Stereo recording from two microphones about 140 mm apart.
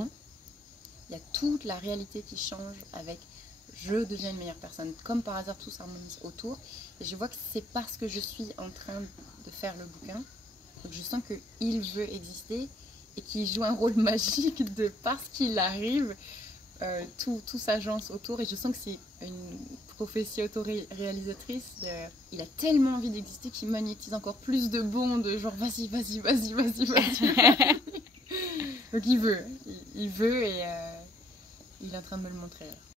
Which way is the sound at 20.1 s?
20° right (ahead or behind).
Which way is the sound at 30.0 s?
20° right (ahead or behind).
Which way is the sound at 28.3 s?
20° right (ahead or behind).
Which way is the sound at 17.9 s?
20° right (ahead or behind).